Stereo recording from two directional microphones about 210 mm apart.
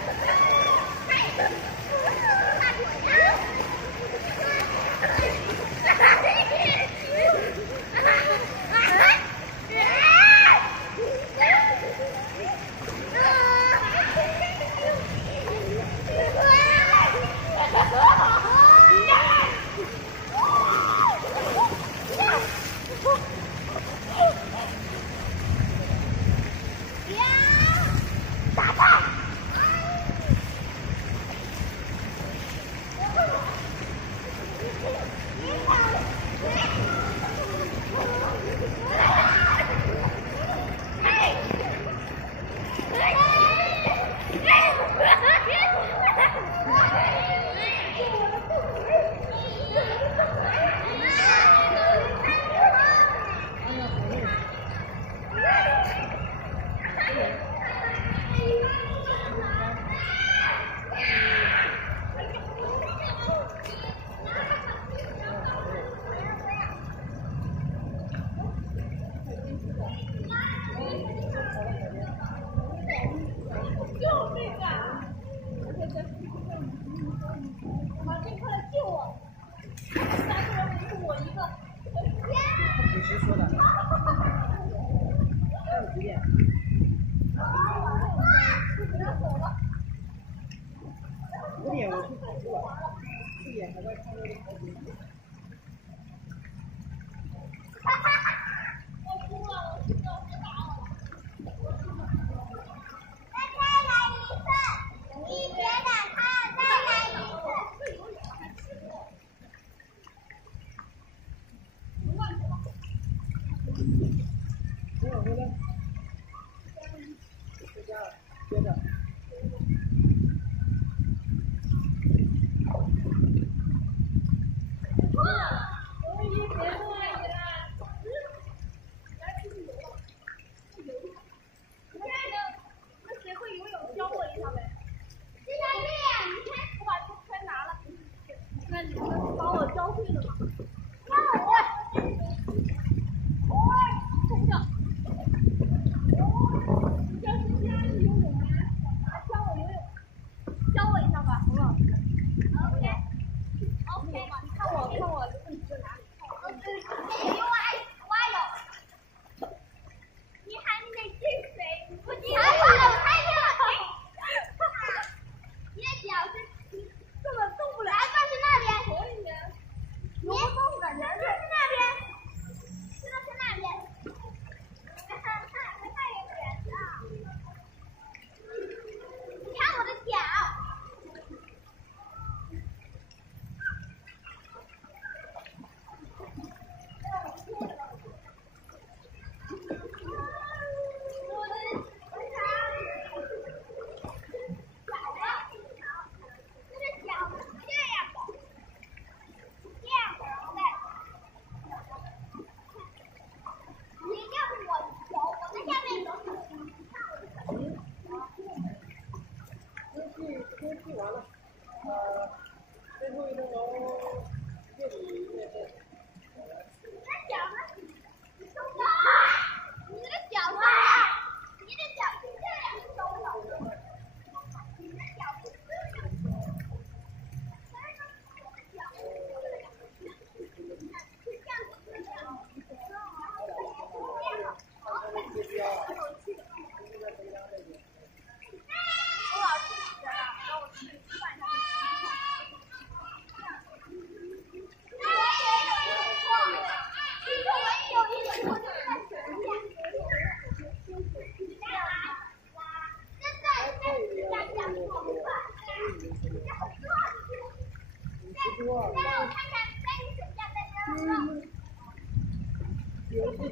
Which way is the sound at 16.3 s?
40° left (ahead or behind).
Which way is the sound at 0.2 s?
45° left (ahead or behind).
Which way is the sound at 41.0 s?
35° left (ahead or behind).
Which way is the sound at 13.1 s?
45° left (ahead or behind).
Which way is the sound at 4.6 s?
45° left (ahead or behind).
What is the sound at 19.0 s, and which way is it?
Children playing, 20° left (ahead or behind).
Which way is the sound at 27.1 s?
25° left (ahead or behind).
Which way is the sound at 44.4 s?
35° left (ahead or behind).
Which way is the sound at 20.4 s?
20° left (ahead or behind).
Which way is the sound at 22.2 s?
15° left (ahead or behind).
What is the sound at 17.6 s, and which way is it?
Snicker, 25° left (ahead or behind).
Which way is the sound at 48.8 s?
50° left (ahead or behind).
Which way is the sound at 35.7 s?
30° left (ahead or behind).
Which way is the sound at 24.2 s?
25° left (ahead or behind).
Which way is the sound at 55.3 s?
45° left (ahead or behind).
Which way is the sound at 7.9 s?
50° left (ahead or behind).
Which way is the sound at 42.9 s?
35° left (ahead or behind).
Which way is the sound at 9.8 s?
50° left (ahead or behind).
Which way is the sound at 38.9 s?
30° left (ahead or behind).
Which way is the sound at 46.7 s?
35° left (ahead or behind).